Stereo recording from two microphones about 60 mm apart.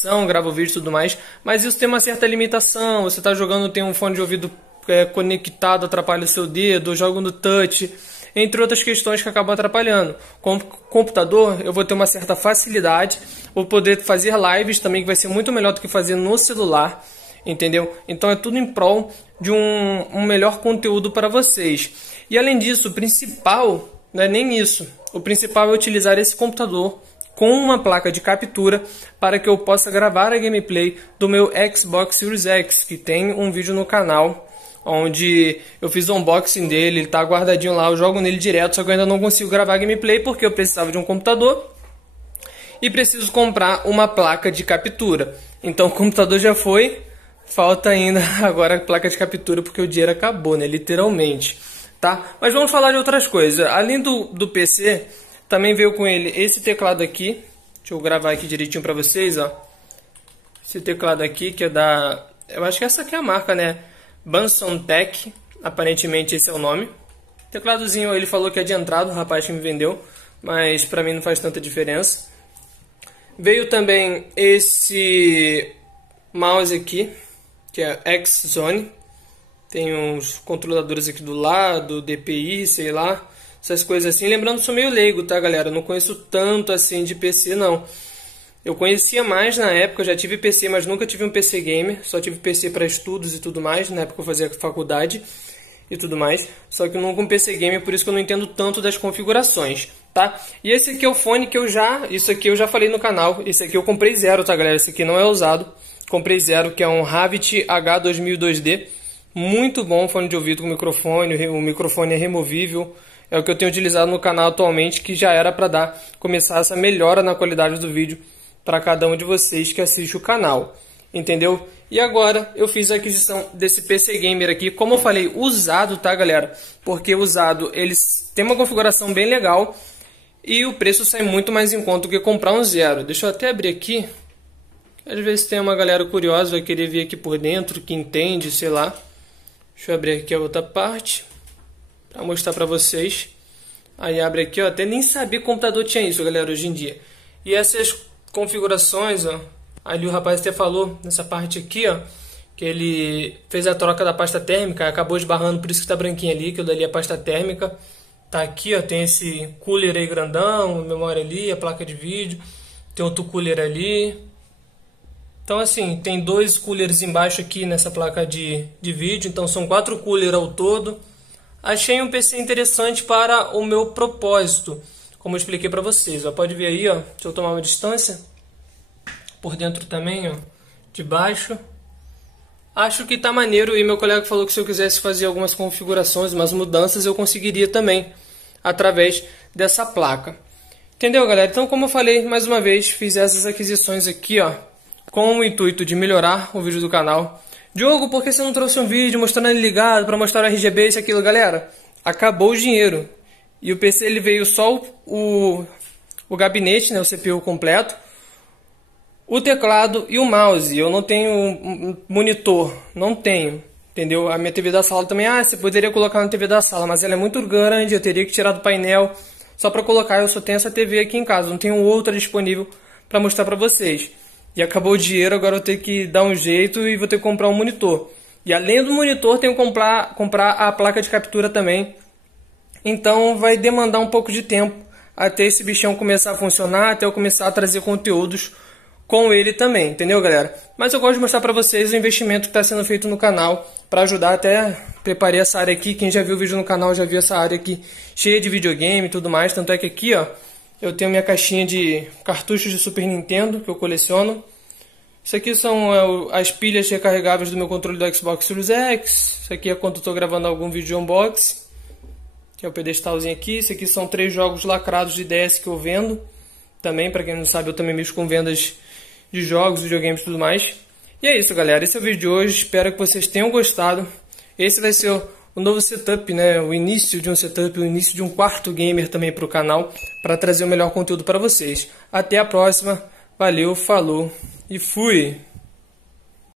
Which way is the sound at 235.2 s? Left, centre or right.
Left.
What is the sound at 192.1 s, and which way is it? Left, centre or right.
Speech, centre.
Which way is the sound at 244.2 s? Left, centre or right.
Left.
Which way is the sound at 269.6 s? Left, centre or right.
Left.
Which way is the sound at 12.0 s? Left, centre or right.
Left.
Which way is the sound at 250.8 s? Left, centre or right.
Centre.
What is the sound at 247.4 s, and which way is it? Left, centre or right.
A woman's voice, left.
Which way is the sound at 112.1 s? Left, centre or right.
Left.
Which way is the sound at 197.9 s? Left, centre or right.
Left.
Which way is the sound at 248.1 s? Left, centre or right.
Left.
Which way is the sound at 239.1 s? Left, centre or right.
Left.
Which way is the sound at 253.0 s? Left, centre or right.
Left.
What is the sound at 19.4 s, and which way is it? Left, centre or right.
Speech, left.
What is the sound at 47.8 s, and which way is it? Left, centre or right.
A man's voice, left.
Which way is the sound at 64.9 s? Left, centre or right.
Left.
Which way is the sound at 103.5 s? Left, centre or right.
Left.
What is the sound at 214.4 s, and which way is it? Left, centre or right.
Speech, centre.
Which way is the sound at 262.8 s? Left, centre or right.
Left.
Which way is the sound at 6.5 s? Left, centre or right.
Centre.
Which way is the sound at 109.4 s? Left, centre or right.
Centre.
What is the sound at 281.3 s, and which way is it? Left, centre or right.
Speech, left.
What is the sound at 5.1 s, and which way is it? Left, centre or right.
Speech, centre.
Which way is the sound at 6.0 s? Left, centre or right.
Left.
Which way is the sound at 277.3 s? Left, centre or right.
Left.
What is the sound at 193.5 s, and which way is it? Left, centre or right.
Speech, left.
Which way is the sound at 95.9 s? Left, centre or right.
Left.